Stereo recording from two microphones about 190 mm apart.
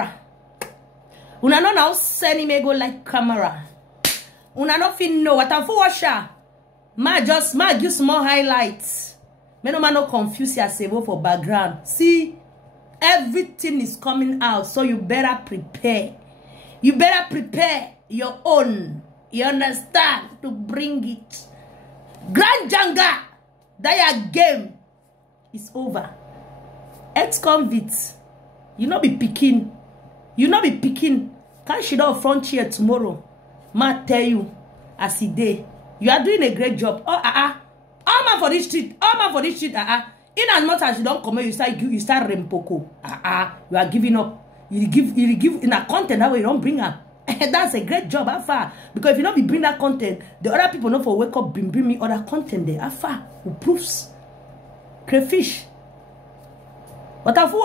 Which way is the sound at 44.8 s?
60° left (ahead or behind).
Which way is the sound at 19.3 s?
10° right (ahead or behind).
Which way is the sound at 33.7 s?
10° right (ahead or behind).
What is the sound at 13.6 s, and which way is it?
A woman's voice, 15° right (ahead or behind).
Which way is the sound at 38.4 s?
10° right (ahead or behind).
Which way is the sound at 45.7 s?
10° right (ahead or behind).